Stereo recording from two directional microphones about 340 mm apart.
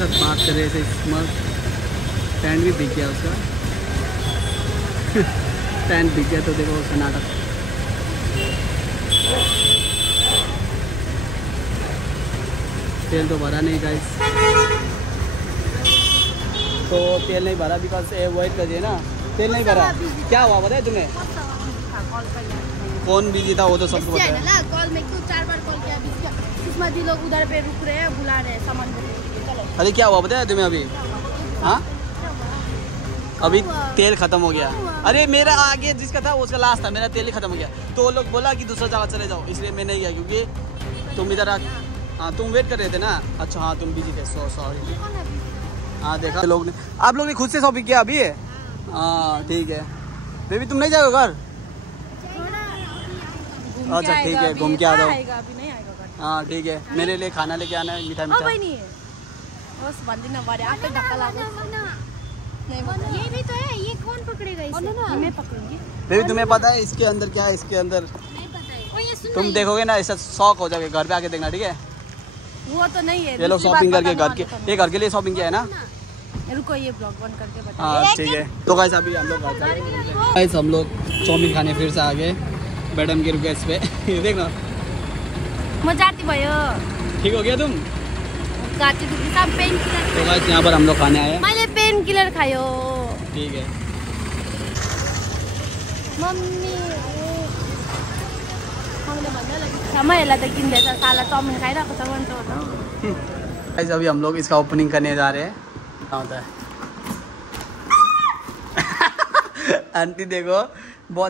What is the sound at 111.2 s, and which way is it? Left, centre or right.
Speech, centre.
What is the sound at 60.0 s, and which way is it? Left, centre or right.
Speech, right.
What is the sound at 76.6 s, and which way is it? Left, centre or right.
Speech, right.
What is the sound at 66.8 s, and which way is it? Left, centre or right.
Speech, centre.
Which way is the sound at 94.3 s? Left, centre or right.
Centre.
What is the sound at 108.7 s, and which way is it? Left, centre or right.
Chuckle, centre.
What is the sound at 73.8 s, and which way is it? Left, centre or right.
Speech, centre.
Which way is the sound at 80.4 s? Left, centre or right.
Centre.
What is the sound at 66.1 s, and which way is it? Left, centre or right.
Speech, centre.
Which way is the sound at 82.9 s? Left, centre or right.
Centre.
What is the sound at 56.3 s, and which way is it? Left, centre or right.
Speech, centre.